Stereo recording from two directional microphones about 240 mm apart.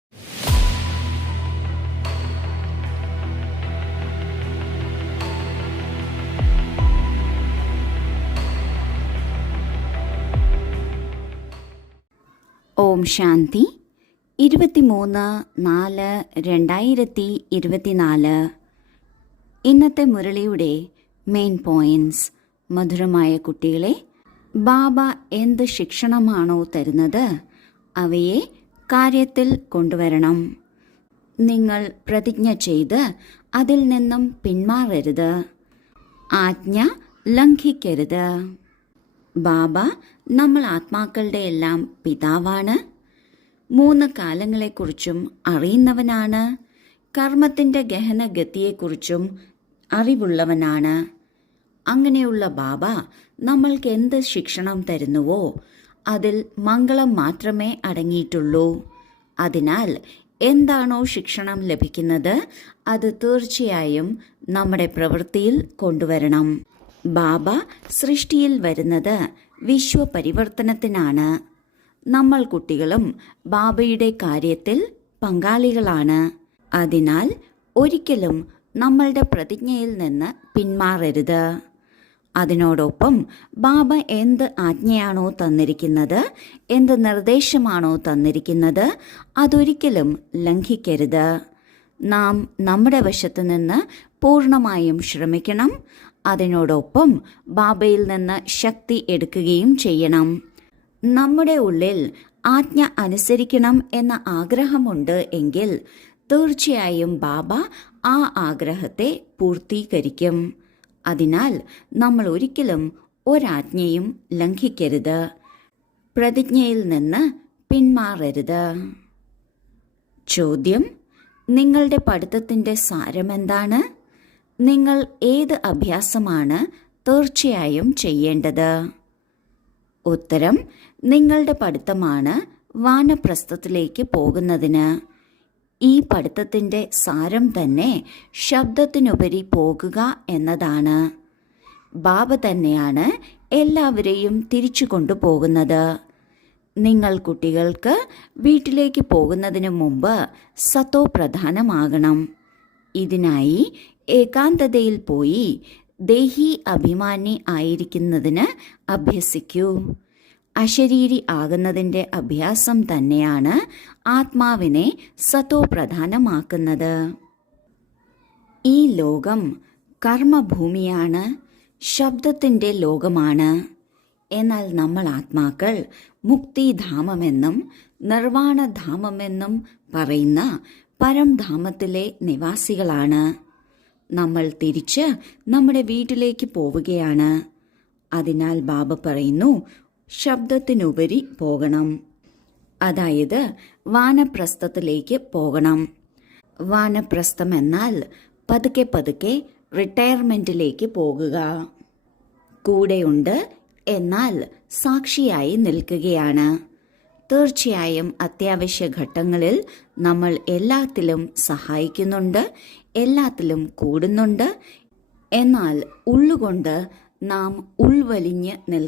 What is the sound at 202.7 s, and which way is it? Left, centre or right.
A woman's voice, left.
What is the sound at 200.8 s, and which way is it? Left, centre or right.
Speech, left.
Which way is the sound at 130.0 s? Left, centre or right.
Left.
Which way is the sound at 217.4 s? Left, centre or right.
Left.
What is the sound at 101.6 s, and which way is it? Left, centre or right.
A woman's voice, left.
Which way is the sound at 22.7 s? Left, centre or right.
Left.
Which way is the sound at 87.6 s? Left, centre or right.
Left.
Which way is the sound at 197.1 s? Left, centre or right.
Left.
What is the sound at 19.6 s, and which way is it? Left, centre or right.
A woman's voice, left.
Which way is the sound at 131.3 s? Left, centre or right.
Left.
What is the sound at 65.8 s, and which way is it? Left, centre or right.
A woman's voice, left.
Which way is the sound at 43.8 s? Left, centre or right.
Left.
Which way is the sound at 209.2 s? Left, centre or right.
Left.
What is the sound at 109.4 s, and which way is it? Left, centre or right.
Speech, left.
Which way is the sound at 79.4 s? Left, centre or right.
Left.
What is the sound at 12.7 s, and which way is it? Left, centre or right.
A woman's voice, left.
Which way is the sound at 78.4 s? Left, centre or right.
Left.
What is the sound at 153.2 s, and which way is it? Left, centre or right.
A woman's voice, left.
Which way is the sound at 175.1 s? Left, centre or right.
Left.